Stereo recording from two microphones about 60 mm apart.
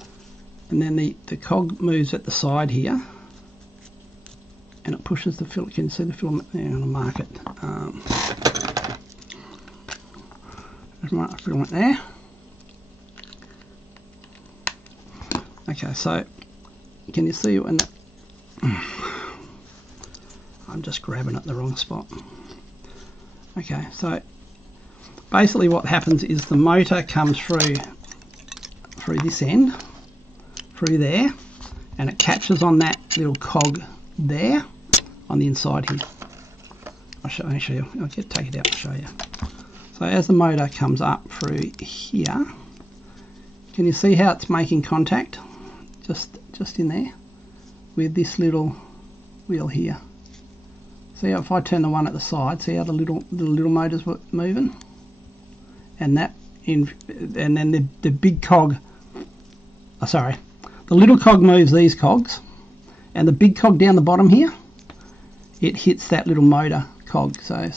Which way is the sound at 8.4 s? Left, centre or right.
Right.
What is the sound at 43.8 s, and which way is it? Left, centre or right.
Speech, left.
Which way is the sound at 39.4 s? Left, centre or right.
Centre.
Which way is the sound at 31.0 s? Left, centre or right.
Left.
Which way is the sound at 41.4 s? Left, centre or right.
Centre.